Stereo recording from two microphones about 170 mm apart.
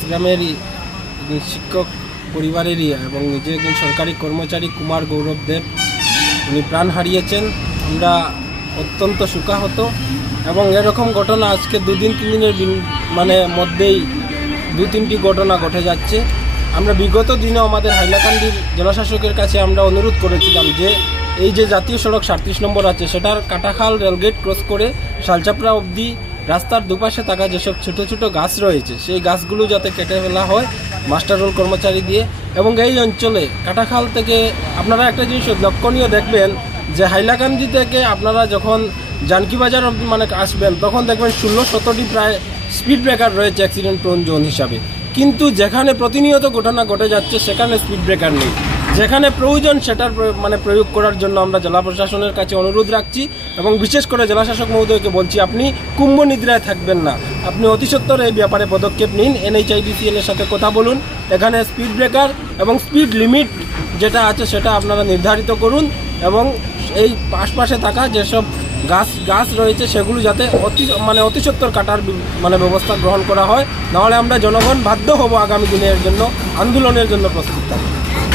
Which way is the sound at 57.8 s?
30° right (ahead or behind).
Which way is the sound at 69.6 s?
30° right (ahead or behind).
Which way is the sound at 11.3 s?
35° right (ahead or behind).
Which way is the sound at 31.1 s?
30° right (ahead or behind).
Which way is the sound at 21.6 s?
25° right (ahead or behind).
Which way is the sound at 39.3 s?
30° right (ahead or behind).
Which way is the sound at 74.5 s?
15° right (ahead or behind).